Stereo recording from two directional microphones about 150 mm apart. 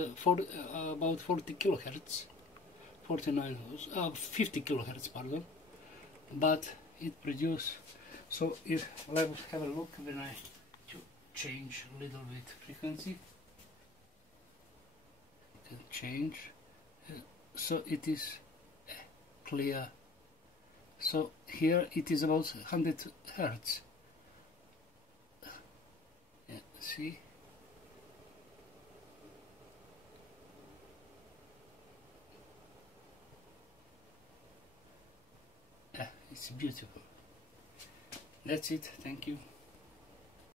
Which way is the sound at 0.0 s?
55° left (ahead or behind).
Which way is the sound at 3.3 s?
55° left (ahead or behind).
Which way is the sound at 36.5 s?
70° left (ahead or behind).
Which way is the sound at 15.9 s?
75° left (ahead or behind).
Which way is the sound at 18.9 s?
75° left (ahead or behind).